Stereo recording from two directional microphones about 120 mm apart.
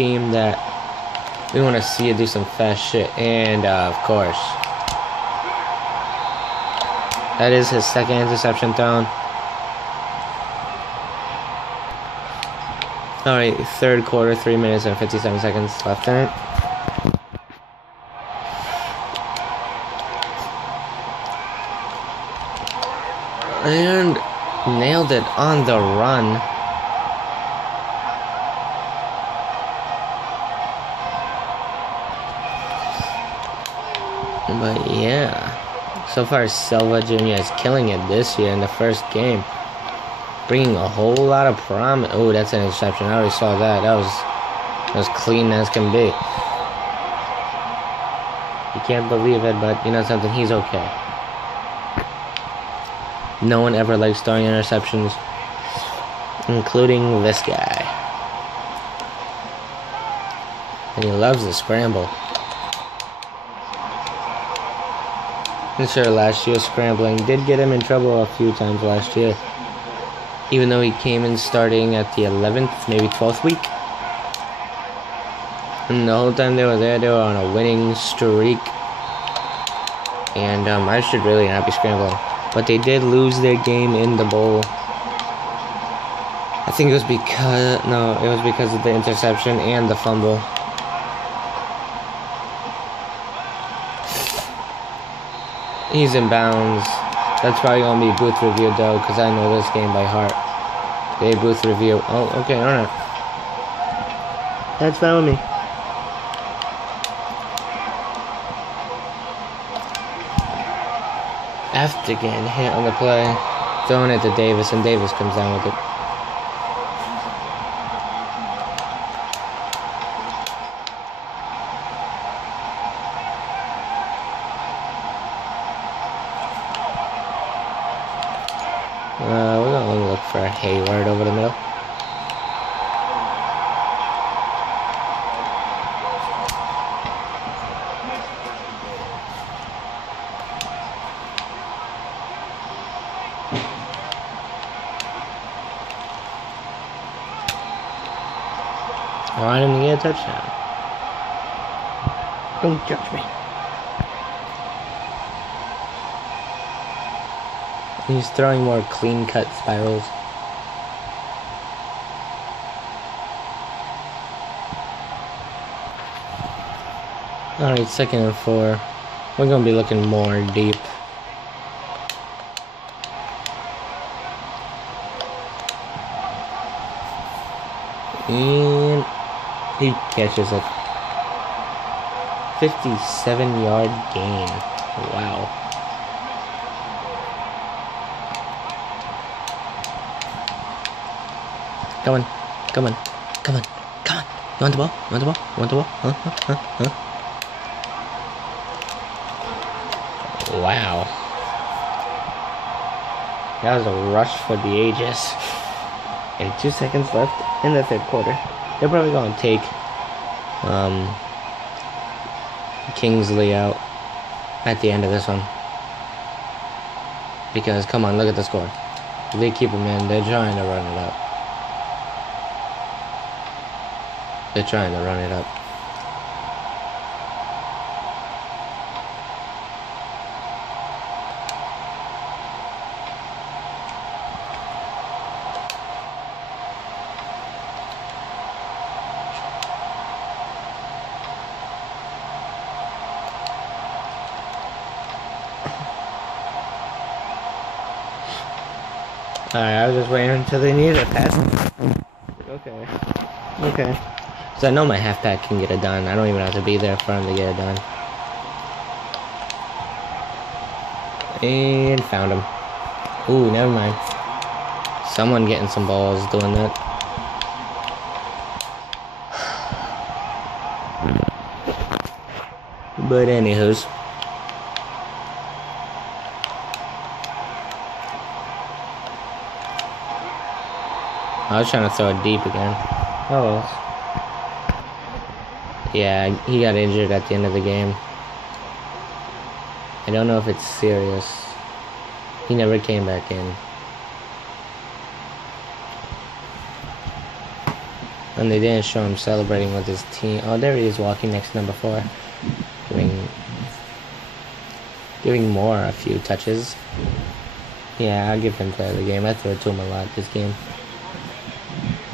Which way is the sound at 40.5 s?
10° right (ahead or behind).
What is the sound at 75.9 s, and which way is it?
Speech, centre (ahead or behind).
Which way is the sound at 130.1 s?
5° right (ahead or behind).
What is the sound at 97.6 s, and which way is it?
Speech, 5° right (ahead or behind).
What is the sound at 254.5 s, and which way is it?
Speech, 5° right (ahead or behind).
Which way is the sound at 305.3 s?
15° right (ahead or behind).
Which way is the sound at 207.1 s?
15° right (ahead or behind).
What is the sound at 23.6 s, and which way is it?
Speech, 5° right (ahead or behind).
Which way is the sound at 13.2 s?
5° right (ahead or behind).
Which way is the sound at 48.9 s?
10° right (ahead or behind).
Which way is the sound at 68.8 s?
15° right (ahead or behind).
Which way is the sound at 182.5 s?
5° right (ahead or behind).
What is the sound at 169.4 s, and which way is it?
Speech, 5° right (ahead or behind).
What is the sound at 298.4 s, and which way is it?
Speech, 5° right (ahead or behind).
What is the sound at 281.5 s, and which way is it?
Speech, centre (ahead or behind).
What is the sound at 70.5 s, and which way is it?
Speech, 5° left (ahead or behind).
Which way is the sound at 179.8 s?
20° right (ahead or behind).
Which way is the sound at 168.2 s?
20° right (ahead or behind).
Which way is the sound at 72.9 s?
10° right (ahead or behind).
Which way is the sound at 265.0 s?
5° right (ahead or behind).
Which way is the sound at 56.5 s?
10° right (ahead or behind).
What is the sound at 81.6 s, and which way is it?
Speech, 5° right (ahead or behind).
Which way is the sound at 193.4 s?
5° right (ahead or behind).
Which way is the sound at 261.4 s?
20° right (ahead or behind).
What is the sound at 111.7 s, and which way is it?
Speech, centre (ahead or behind).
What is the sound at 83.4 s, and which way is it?
Speech, 10° right (ahead or behind).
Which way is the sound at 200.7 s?
10° right (ahead or behind).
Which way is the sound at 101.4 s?
5° right (ahead or behind).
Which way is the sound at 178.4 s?
25° right (ahead or behind).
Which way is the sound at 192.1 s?
10° right (ahead or behind).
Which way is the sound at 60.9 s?
5° right (ahead or behind).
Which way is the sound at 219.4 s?
5° right (ahead or behind).